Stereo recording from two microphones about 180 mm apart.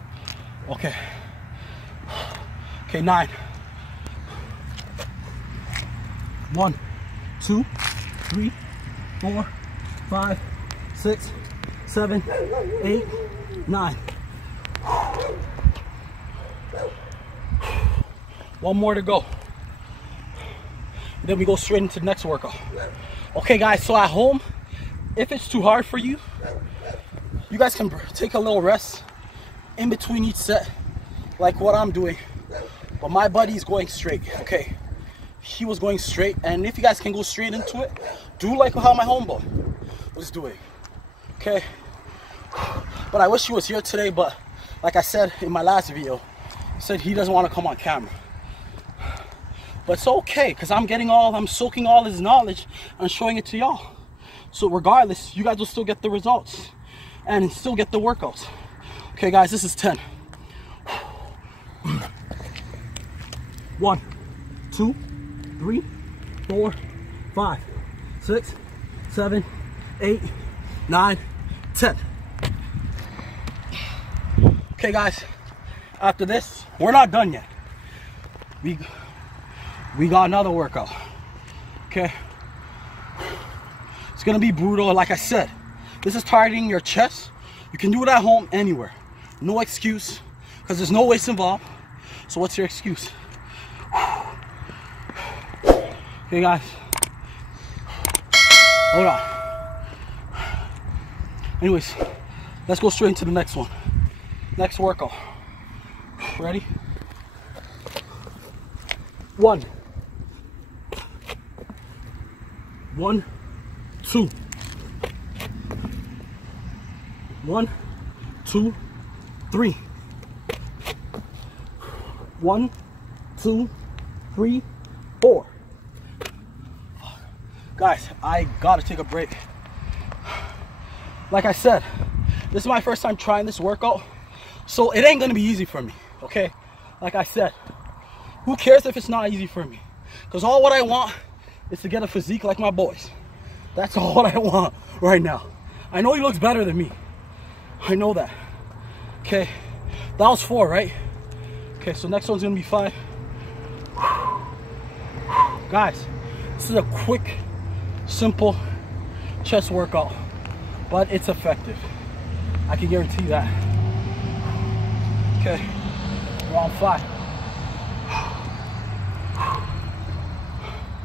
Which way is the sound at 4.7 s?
10° right (ahead or behind).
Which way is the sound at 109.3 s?
20° left (ahead or behind).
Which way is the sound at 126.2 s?
5° right (ahead or behind).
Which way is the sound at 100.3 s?
Centre (ahead or behind).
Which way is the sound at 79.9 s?
Centre (ahead or behind).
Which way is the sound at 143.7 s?
20° right (ahead or behind).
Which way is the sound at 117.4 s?
10° left (ahead or behind).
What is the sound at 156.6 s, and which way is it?
Speech, 10° right (ahead or behind).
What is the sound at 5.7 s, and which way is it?
Vehicle, 15° left (ahead or behind).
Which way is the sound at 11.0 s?
20° left (ahead or behind).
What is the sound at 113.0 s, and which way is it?
Speech, 15° left (ahead or behind).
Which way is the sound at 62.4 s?
5° right (ahead or behind).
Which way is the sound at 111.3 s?
Centre (ahead or behind).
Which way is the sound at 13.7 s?
20° left (ahead or behind).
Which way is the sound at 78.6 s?
Centre (ahead or behind).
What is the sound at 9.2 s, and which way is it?
Speech, 15° left (ahead or behind).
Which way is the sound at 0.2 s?
10° right (ahead or behind).